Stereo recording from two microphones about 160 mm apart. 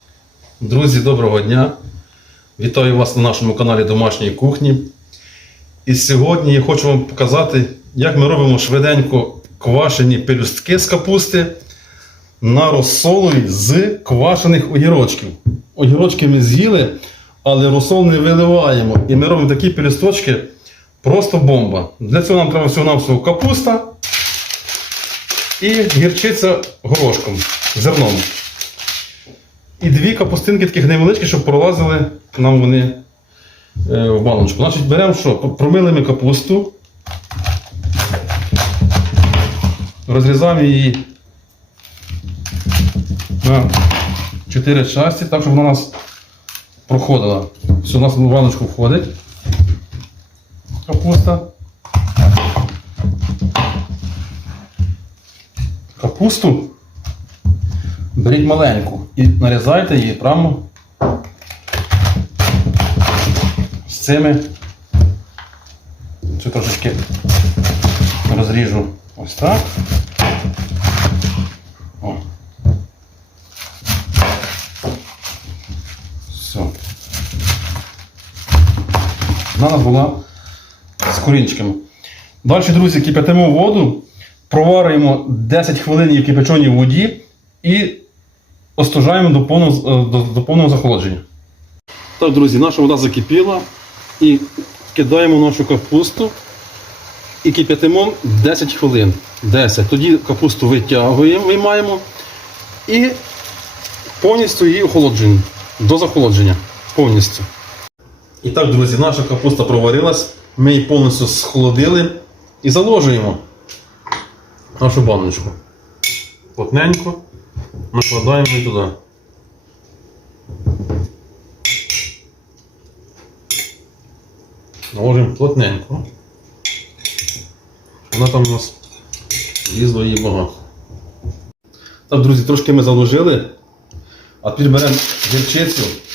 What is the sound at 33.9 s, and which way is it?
Speech, 5° right (ahead or behind).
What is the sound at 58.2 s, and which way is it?
Speech, 25° right (ahead or behind).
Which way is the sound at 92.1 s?
40° right (ahead or behind).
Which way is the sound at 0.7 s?
5° right (ahead or behind).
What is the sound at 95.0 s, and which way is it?
Speech, 50° right (ahead or behind).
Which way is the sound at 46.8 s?
5° right (ahead or behind).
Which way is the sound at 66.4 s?
15° right (ahead or behind).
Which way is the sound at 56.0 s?
15° right (ahead or behind).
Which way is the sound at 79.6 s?
20° right (ahead or behind).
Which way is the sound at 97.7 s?
35° right (ahead or behind).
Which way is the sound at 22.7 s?
10° right (ahead or behind).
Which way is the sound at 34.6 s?
25° right (ahead or behind).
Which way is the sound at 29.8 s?
15° right (ahead or behind).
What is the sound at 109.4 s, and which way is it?
Speech, 25° right (ahead or behind).